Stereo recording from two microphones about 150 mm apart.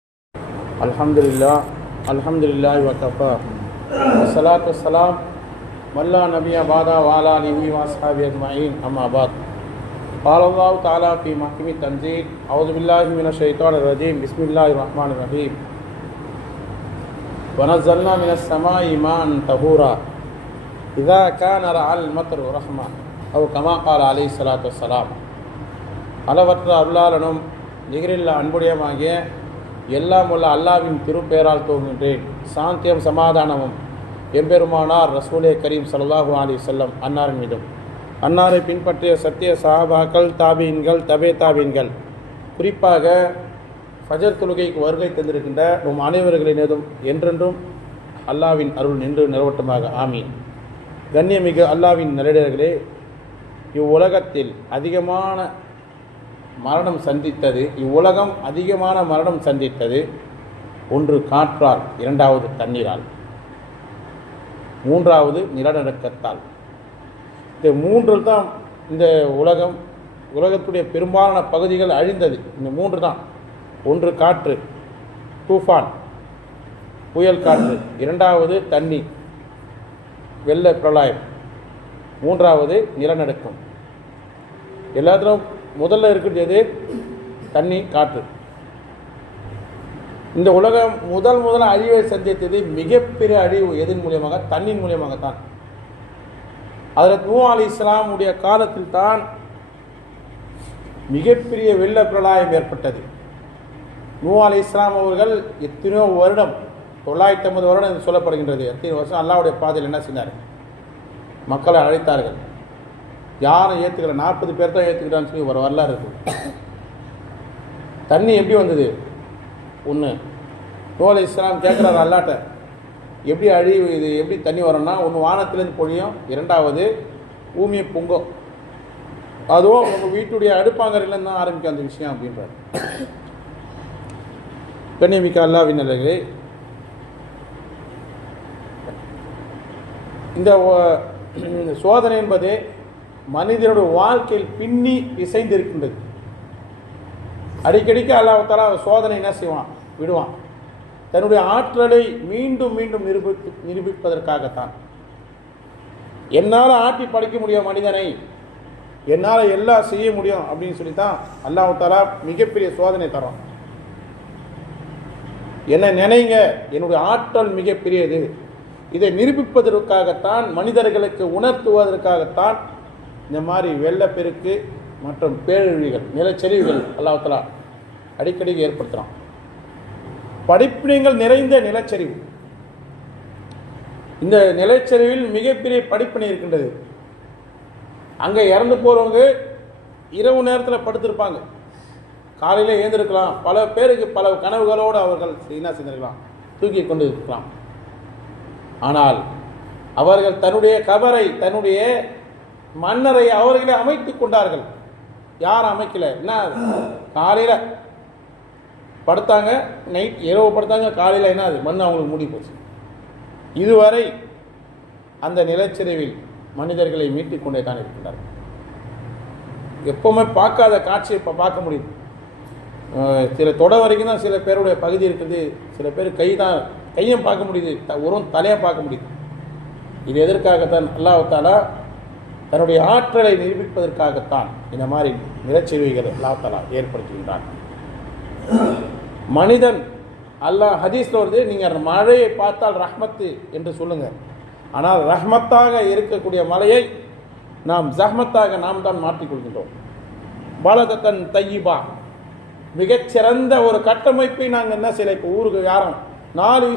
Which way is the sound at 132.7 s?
10° right (ahead or behind).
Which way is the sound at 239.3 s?
35° left (ahead or behind).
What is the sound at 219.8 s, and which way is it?
A man's voice, 40° left (ahead or behind).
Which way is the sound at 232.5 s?
45° left (ahead or behind).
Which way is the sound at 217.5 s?
45° left (ahead or behind).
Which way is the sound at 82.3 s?
35° left (ahead or behind).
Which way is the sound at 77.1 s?
35° left (ahead or behind).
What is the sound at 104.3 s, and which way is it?
A man's voice, 40° left (ahead or behind).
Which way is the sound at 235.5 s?
35° left (ahead or behind).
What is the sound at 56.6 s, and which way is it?
A man's voice, 40° left (ahead or behind).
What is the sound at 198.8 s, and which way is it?
A man's voice, 45° left (ahead or behind).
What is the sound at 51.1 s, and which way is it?
A man's voice, 35° left (ahead or behind).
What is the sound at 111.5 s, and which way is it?
A man's voice, 40° left (ahead or behind).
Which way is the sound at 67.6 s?
40° left (ahead or behind).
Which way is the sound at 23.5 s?
35° left (ahead or behind).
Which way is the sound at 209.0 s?
40° left (ahead or behind).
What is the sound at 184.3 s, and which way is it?
A man's voice, 40° left (ahead or behind).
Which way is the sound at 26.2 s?
40° left (ahead or behind).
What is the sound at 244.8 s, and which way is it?
A man's voice, 40° left (ahead or behind).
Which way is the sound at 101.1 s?
40° left (ahead or behind).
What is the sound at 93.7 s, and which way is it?
A man's voice, 45° left (ahead or behind).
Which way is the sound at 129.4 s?
40° left (ahead or behind).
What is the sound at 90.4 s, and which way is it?
A man's voice, 35° left (ahead or behind).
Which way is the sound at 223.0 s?
40° left (ahead or behind).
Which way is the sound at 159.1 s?
35° left (ahead or behind).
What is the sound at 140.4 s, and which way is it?
A man's voice, 40° left (ahead or behind).